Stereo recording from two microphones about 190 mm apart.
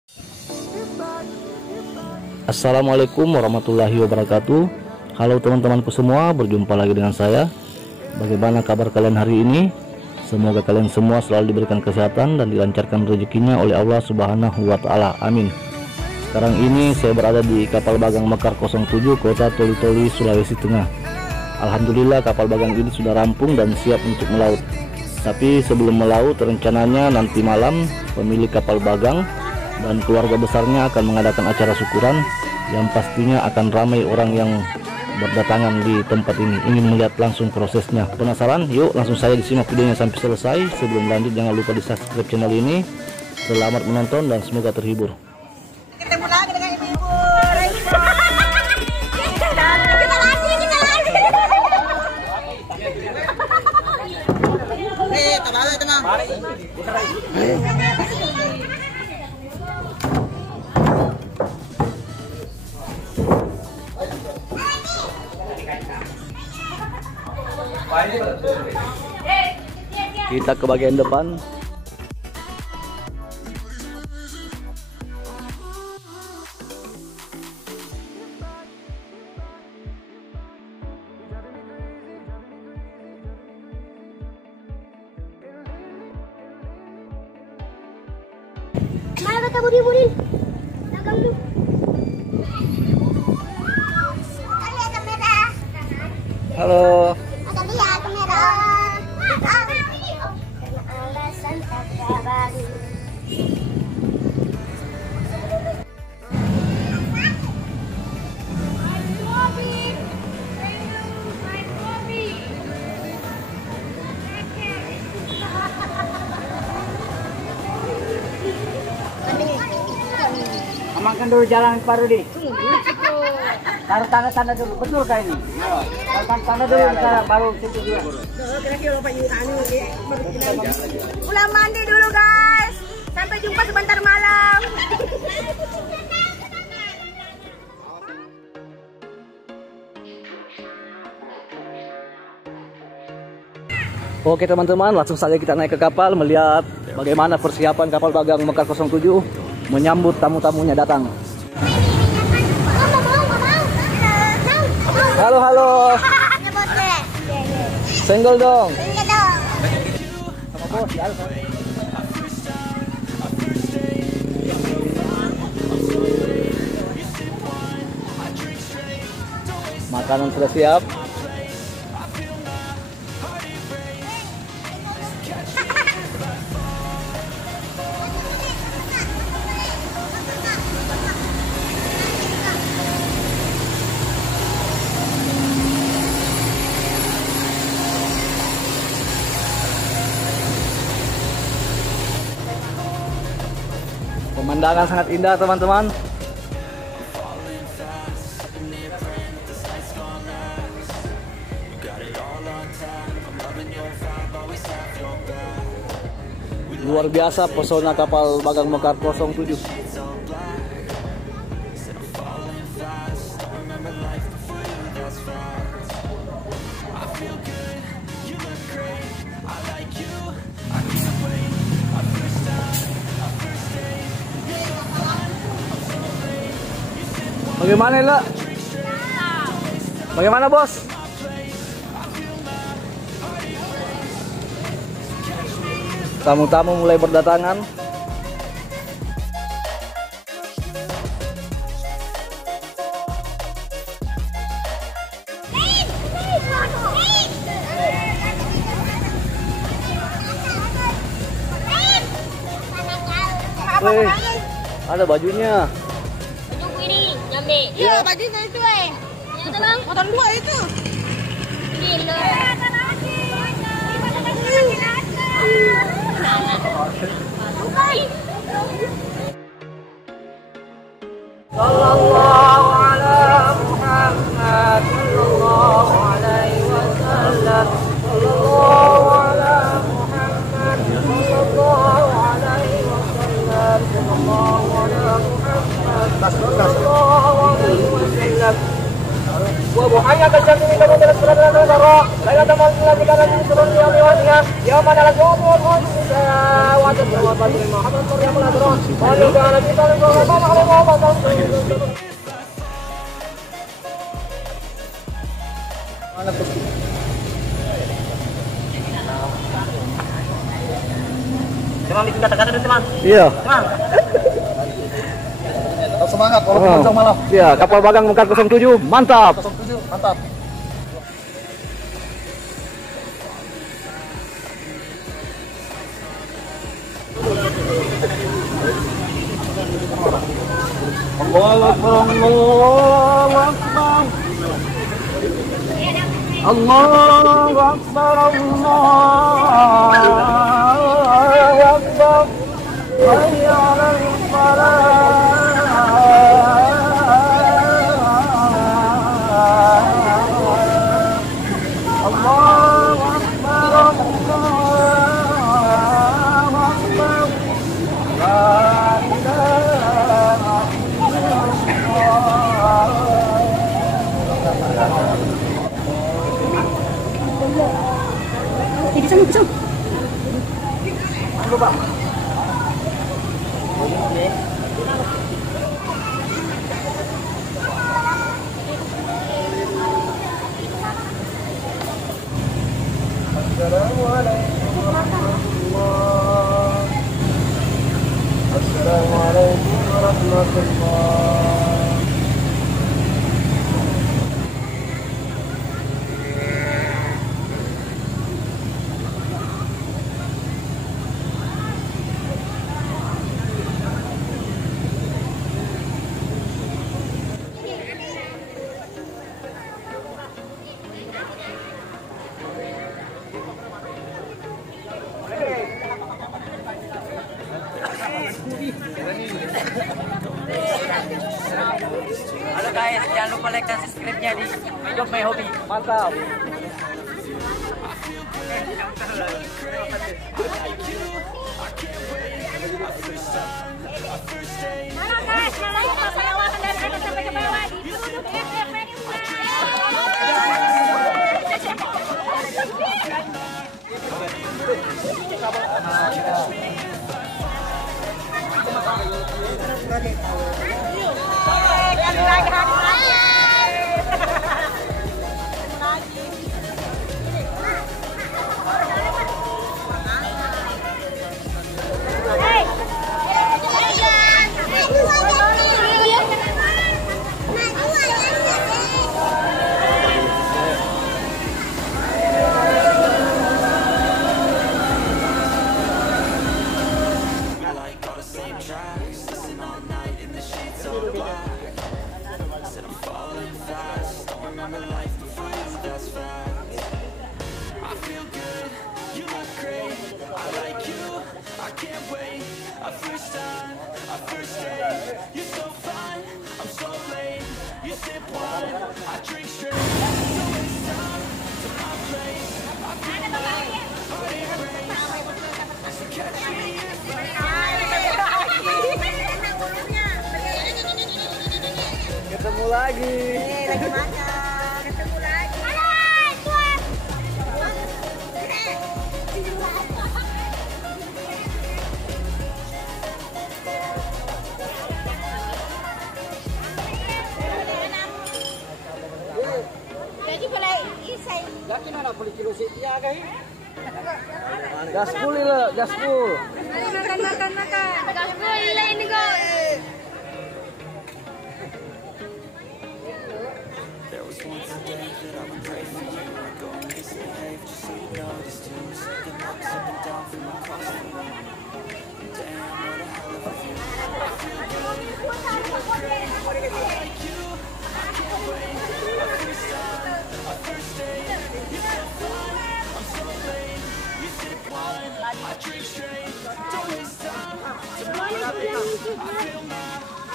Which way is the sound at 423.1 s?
Centre (ahead or behind).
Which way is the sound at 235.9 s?
Centre (ahead or behind).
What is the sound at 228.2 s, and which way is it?
Vehicle, centre (ahead or behind).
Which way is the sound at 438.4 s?
Centre (ahead or behind).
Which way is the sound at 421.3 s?
Centre (ahead or behind).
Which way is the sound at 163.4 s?
Centre (ahead or behind).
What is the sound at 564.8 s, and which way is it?
Music, centre (ahead or behind).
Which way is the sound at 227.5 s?
10° right (ahead or behind).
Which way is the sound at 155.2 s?
20° right (ahead or behind).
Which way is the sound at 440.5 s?
Centre (ahead or behind).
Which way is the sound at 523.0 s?
Centre (ahead or behind).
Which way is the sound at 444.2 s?
Centre (ahead or behind).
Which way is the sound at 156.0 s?
10° left (ahead or behind).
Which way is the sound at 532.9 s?
35° right (ahead or behind).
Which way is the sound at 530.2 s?
30° left (ahead or behind).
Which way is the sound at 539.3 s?
35° left (ahead or behind).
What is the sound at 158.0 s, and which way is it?
Speech, 20° right (ahead or behind).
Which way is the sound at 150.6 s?
20° right (ahead or behind).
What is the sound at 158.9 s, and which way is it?
Children playing, centre (ahead or behind).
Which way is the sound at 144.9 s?
15° right (ahead or behind).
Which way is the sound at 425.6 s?
5° left (ahead or behind).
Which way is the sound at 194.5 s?
Centre (ahead or behind).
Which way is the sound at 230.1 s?
15° right (ahead or behind).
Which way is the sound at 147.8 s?
15° left (ahead or behind).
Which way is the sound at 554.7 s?
Centre (ahead or behind).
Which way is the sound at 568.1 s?
Centre (ahead or behind).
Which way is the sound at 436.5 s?
Centre (ahead or behind).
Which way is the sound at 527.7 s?
20° right (ahead or behind).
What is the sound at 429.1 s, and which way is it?
Speech, centre (ahead or behind).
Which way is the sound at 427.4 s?
Centre (ahead or behind).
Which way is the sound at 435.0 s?
15° left (ahead or behind).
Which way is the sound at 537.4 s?
15° left (ahead or behind).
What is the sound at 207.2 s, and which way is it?
Speech, 30° left (ahead or behind).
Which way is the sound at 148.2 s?
Centre (ahead or behind).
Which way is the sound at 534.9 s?
20° right (ahead or behind).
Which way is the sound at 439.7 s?
20° right (ahead or behind).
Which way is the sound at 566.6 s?
Centre (ahead or behind).